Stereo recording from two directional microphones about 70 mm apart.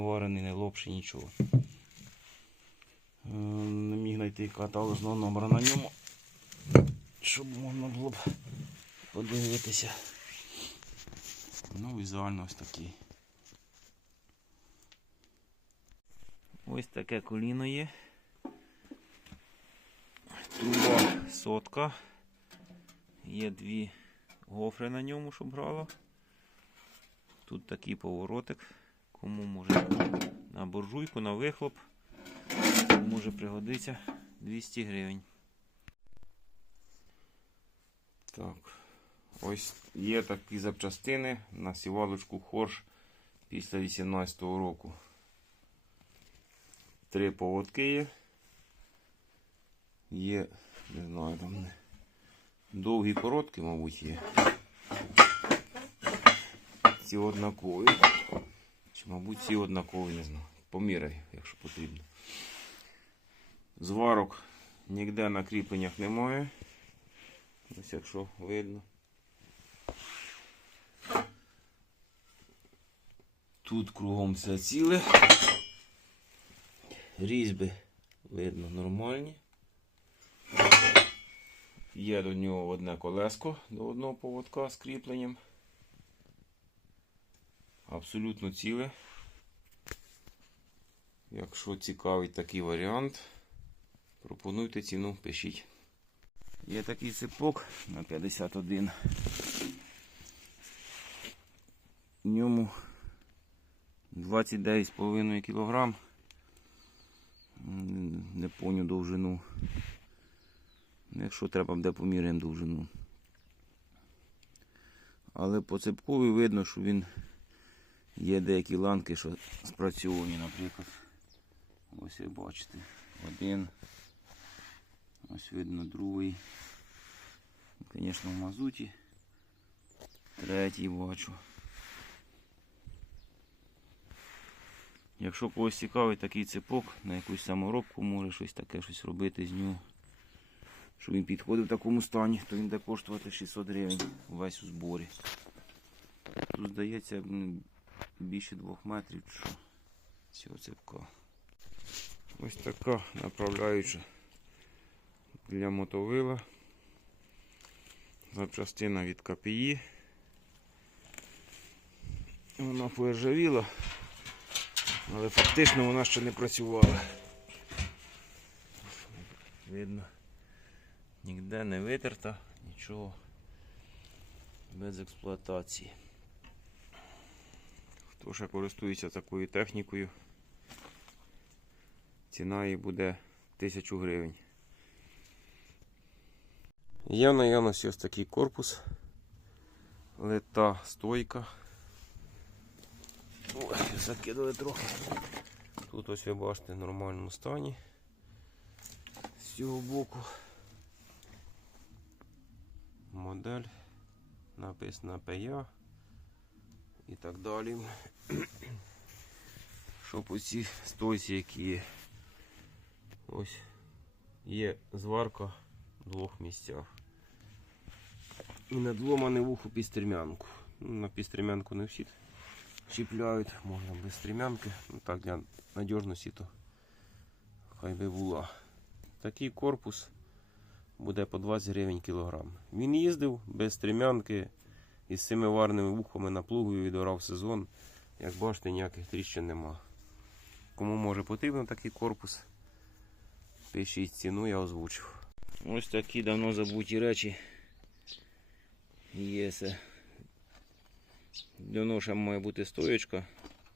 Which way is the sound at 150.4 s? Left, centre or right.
Centre.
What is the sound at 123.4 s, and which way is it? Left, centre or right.
Speech, right.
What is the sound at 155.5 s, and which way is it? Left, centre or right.
Speech, right.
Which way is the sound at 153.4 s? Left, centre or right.
Centre.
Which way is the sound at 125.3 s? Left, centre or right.
Right.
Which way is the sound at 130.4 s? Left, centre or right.
Right.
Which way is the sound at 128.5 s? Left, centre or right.
Right.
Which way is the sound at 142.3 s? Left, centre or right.
Right.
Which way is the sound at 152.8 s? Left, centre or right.
Centre.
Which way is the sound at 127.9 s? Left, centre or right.
Right.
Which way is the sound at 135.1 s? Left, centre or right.
Centre.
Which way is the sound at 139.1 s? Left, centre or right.
Right.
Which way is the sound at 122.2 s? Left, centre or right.
Centre.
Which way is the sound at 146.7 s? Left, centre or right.
Right.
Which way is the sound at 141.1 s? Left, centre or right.
Right.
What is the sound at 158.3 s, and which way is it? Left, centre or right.
Speech, centre.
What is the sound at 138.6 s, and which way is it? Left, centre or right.
Speech, right.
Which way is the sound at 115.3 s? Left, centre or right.
Right.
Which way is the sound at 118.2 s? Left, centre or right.
Right.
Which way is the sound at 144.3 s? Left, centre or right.
Centre.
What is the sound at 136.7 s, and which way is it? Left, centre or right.
Speech, right.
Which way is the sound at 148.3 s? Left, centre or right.
Right.